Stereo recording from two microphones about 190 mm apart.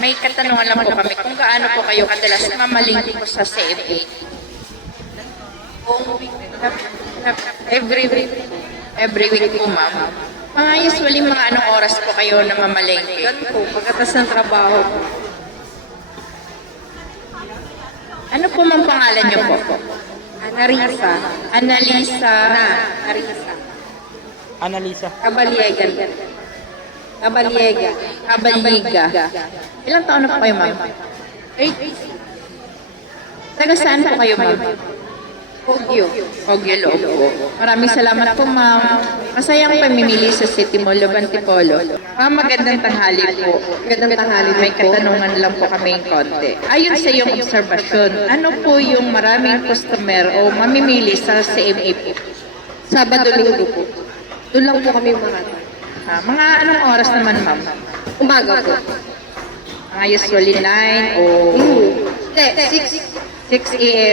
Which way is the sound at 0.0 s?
60° left (ahead or behind).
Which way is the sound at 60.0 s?
60° left (ahead or behind).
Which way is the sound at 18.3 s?
60° left (ahead or behind).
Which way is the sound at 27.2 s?
60° left (ahead or behind).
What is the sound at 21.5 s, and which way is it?
Speech, 60° left (ahead or behind).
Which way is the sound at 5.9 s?
60° left (ahead or behind).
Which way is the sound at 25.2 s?
60° left (ahead or behind).